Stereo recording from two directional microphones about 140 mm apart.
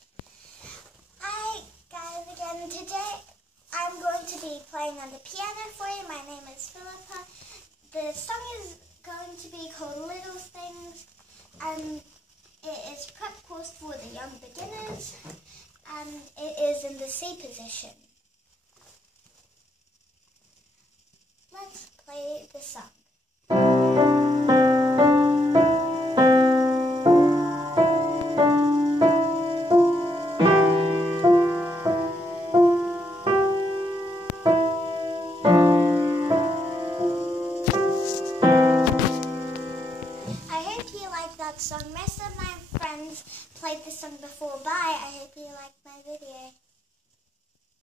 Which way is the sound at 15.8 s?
10° left (ahead or behind).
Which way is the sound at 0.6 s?
10° left (ahead or behind).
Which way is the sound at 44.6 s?
10° left (ahead or behind).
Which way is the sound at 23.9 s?
30° right (ahead or behind).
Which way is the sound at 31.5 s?
15° right (ahead or behind).